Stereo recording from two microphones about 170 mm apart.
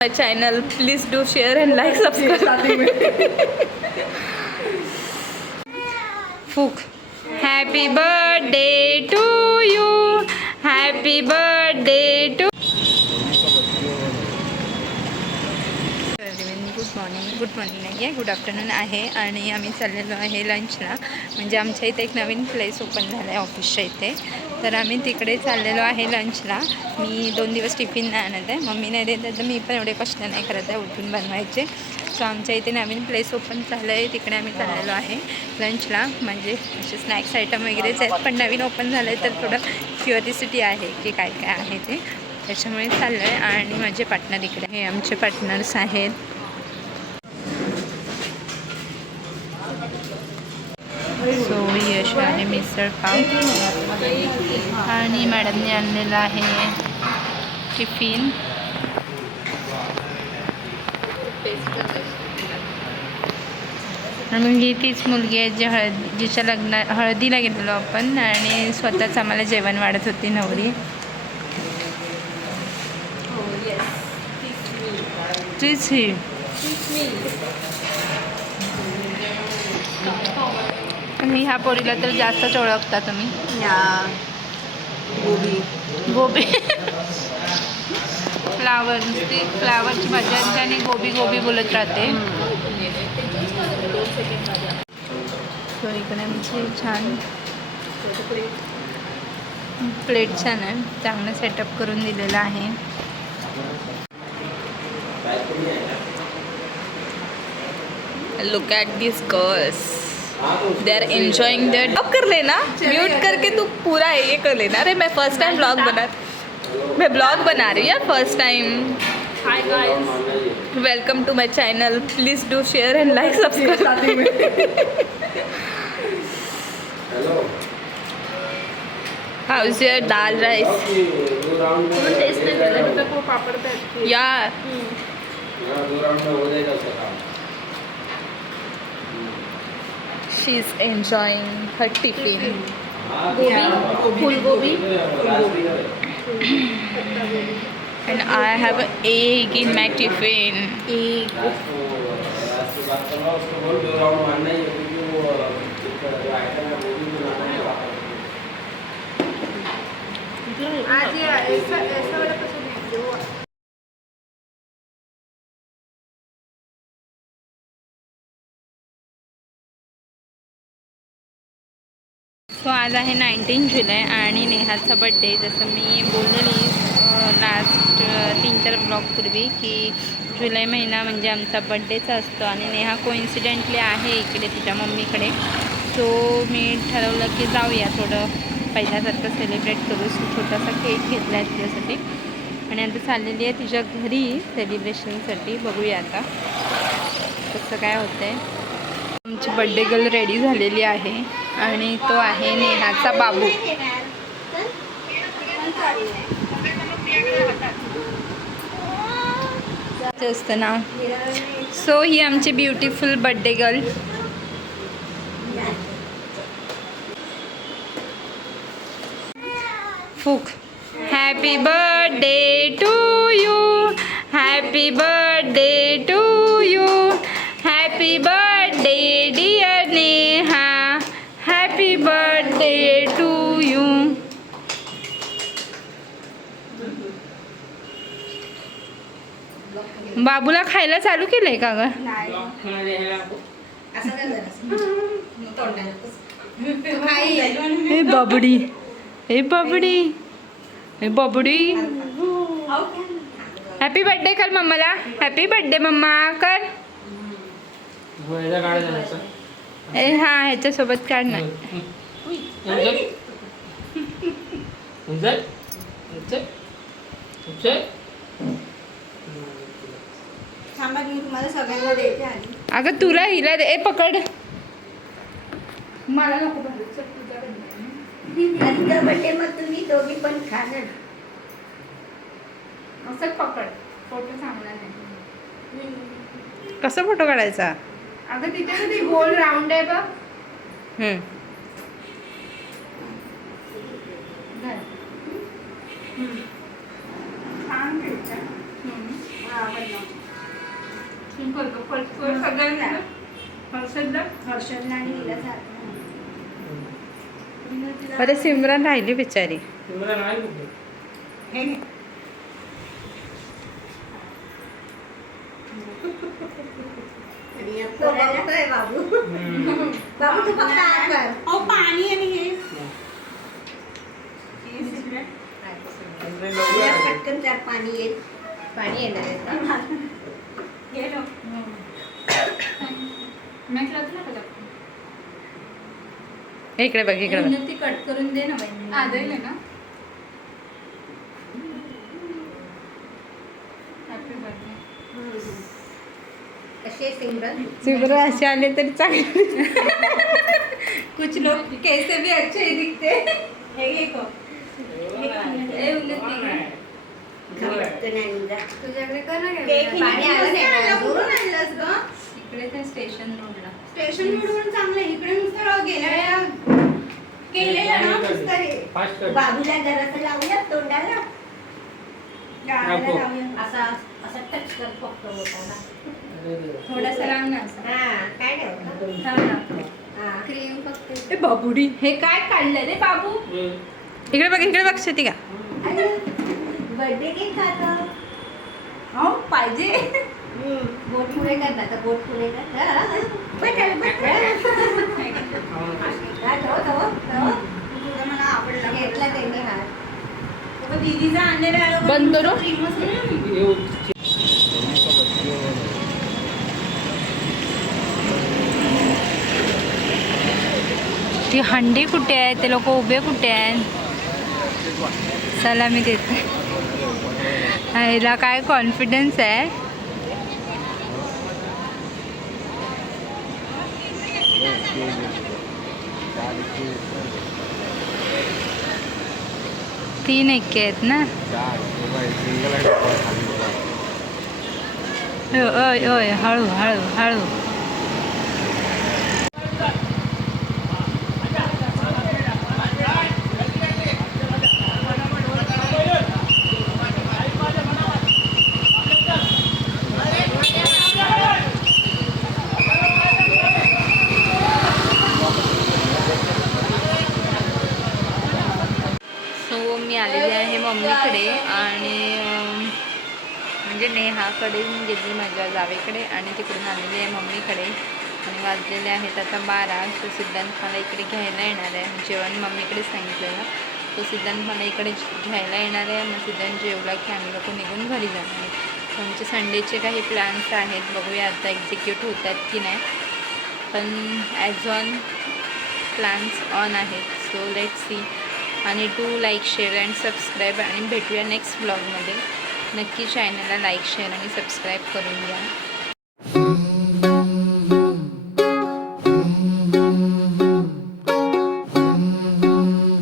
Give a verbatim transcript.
my channel, please do share and like, subscribe. Fook. Happy birthday to you, happy birthday to good morning good morning नाही आहे, good afternoon आहे. आणि आम्ही चाललेलो आहे लंचला. म्हणजे आमच्या इथे एक नवीन प्लेस ओपन झालं आहे ऑफिसच्या इथे, तर आम्ही तिकडे चाललेलो आहे लंचला. मी दोन दिवस टिफिन नाही आणत आहे, मम्मी नाही देत आहे, तर मी पण एवढे कष्ट नाही करत आहे उठून बनवायचे. सो आमच्या इथे नवीन प्लेस ओपन झालं आहे, तिकडे आम्ही चाललेलो आहे लंचला. म्हणजे असे स्नॅक्स आयटम वगैरेच आहेत, पण नवीन ओपन झालं आहे तर थोडं क्युरिओसिटी आहे की काय काय आहे ते, त्याच्यामुळे चाललं आहे. आणि माझे पार्टनर इकडे हे आमचे पार्टनर्स आहेत. सो ही अशी आहे मिसळ पाव. आणि मॅडमने आणलेला आहे टिफिन. आणि ही तीच मुलगी आहे जी हळद जिच्या लग्ना हळदीला गेलेलो आपण, आणि स्वतःच आम्हाला जेवण वाढत होती नवरी. तीच ही आणि ह्या पोरीला तर जास्तच ओळखता तुम्ही. गोबी गोबी फ्लावर ती फ्लावरची भाजी आणते आणि गोबी गोबी बोलत राहते. सो इकडे आमची छान प्लेट छान आहे, चांगलं सेटअप करून दिलेलं आहे. Look at these girls. They are enjoying their. अब कर लेना, म्यूट करके तू पूरा ये कर लेना. अरे मैं फर्स्ट टाइम ब्लॉग बना मैं ब्लॉग बना रही हूँ यार first time. Hi guys, welcome to my channel. Please do share end like, subscribe. How is your dal rice? यार she is enjoying her tiffin. Gobi, full gobi, and I have an egg in my tiffin. Egg. आज ये ऐसा ऐसा वाला पसंद है जो so आज आहे नाईन्टीन जुलै आणि नेहाचा बड्डे. जसं मी बोललेली लास्ट तीन चार ब्लॉगपूर्वी की जुलै महिना म्हणजे आमचा बड्डेचा असतो, आणि नेहा कोइन्सिडेंटली आहे इकडे तिच्या मम्मीकडे. सो मी ठरवलं की जाऊया थोडं पहिल्यासारखं सेलिब्रेट करू. सो छोटासा केक घेतला आहे तिच्यासाठी आणि आता चाललेली आहे तिच्या घरी सेलिब्रेशनसाठी. बघूया आता कसं काय होतं आहे. आमची बड्डे गर्ल रेडी झालेली आहे आणि तो आहे नेहाचा बाबू. ते असतं नाव. सो ही आमची ब्युटिफुल बड्डे गर्ल. फूक. Happy birthday to you, happy birthday to you, happy birthday dear Neha, happy birthday to you. बाबूला खायला चालू केलंय का ग? हे बाबडी, हे बाबडी, हे बाबडी. हॅपी बर्थडे कर मम्माला. हॅपी बर्थडे मम्मा कर. ए हा ह्याच्यासोबत काढणार. अगं तुला हिला दे. ए पकड. मला नको बर्थडे मग तुम्ही दोघी पण खा ना. असं पकड. फोटो चांगला नाही. कसा फोटो काढायचा? अगं तिथे ती गोल राऊंड आहे बघ. हम्म छान भेटतं. सगळ्यांना हर्षदला हर्षदला आणि तिला जात. अरे सिमरन राहिली बिचारी. बाबू बाबू तू फक्त पाणी आणि हे पटकन चार पाणी येईल. पाणी येणार आहे इकडे बघ. इकडे ती कट करून दे ना बाई. आदळले ना. Happy birthday. कसे सिमरन सिमरन असे आले तरी चांगले. कुछ लोग कैसे भी अच्छे ही दिखते. हे घे को ए उन्नती तुझ्याकडे कर ना. पाणी आलं नाही. आणलंस ग इकडे त्या स्टेशन रोडला. स्टेशन रोडवरून चांगलं. इकडे नुसतं गेल्या केलेलं ना नुसतं हे. बाबूला जरासं लावूया तोंडाला. असा असा टच कर फक्त होता. थोडासा लाव ना. हा काय नाही क्रीम फक्त. ए बाबूडी हे काय काढलं रे बाबू? इकडे बघ. इकडे बघ शेती का. बर्थडे केक खातो. हो पाहिजे. बोट पुढे कर ना. तर बोट पुढे कर. मला आवडला घेतला त्यांनी हा. दीदीचा आणलेला बंद करू. ती हंडी कुठे आहे? ते लोक उभे कुठे आहेत? सलामी देते. हिला काय कॉन्फिडन्स आहे. तीन एक्के आहेत ना. ओय ओय हळू हळू हळू. आलेली आहे मम्मीकडे आणि म्हणजे नेहाकडे गेली माझ्या जावेकडे आणि तिकडून आलेली आहे मम्मीकडे. आणि वाजलेले आहेत आता बारा. सो सिद्धांत मला इकडे घ्यायला येणार आहे. जेवण मम्मीकडे सांगितलेलं. तो सिद्धांत मला इकडे घ्यायला येणार आहे. मग सिद्धांत जेवला की आम्ही लोक निघून घरी जाणार आहे. सो आमचे संडेचे काही प्लॅन्स आहेत. बघूया आता एक्झिक्यूट होत आहेत की नाही. पण ॲज ऑन प्लॅन्स ऑन आहेत. So let see. आणि do like share and subscribe. आणि भेटूया नेक्स्ट ब्लॉगमध्ये. नक्की चॅनलला लाईक शेअर आणि सबस्क्राईब करून घ्या.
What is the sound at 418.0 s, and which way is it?
Speech, 5° left (ahead or behind).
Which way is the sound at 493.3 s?
5° right (ahead or behind).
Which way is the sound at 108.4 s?
Centre (ahead or behind).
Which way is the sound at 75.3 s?
15° left (ahead or behind).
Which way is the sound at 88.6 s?
5° right (ahead or behind).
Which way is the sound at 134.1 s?
Centre (ahead or behind).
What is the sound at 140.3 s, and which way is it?
Speech, 15° left (ahead or behind).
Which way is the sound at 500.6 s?
Centre (ahead or behind).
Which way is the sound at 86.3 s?
5° left (ahead or behind).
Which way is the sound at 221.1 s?
Centre (ahead or behind).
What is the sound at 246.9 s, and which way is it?
A woman's voice, 75° left (ahead or behind).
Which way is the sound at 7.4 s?
Centre (ahead or behind).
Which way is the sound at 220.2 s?
5° right (ahead or behind).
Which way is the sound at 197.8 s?
Centre (ahead or behind).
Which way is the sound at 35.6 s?
Centre (ahead or behind).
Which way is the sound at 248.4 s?
10° left (ahead or behind).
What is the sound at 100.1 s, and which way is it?
A woman's voice, centre (ahead or behind).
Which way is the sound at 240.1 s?
Centre (ahead or behind).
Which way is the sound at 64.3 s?
10° left (ahead or behind).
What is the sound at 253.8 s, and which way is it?
A woman's voice, 15° left (ahead or behind).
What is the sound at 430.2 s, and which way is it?
Speech, 5° left (ahead or behind).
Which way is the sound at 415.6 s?
5° left (ahead or behind).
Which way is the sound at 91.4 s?
Centre (ahead or behind).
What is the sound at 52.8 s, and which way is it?
Speech, 10° left (ahead or behind).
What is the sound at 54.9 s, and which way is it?
Speech, 5° right (ahead or behind).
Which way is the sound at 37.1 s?
5° right (ahead or behind).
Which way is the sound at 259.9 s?
15° left (ahead or behind).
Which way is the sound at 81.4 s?
5° left (ahead or behind).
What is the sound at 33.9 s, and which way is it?
Speech, 5° right (ahead or behind).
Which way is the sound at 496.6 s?
Centre (ahead or behind).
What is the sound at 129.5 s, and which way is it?
Speech, centre (ahead or behind).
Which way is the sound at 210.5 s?
Centre (ahead or behind).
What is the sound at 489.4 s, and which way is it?
Speech, 5° right (ahead or behind).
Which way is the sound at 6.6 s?
5° right (ahead or behind).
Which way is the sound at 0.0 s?
10° right (ahead or behind).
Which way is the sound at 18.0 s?
Centre (ahead or behind).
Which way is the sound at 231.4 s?
10° left (ahead or behind).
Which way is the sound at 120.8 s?
5° right (ahead or behind).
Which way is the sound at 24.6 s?
5° left (ahead or behind).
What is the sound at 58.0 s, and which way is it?
Speech, 35° left (ahead or behind).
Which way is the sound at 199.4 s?
Centre (ahead or behind).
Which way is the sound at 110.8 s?
10° right (ahead or behind).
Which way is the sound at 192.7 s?
Centre (ahead or behind).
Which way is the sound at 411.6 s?
5° left (ahead or behind).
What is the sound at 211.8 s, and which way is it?
Speech, centre (ahead or behind).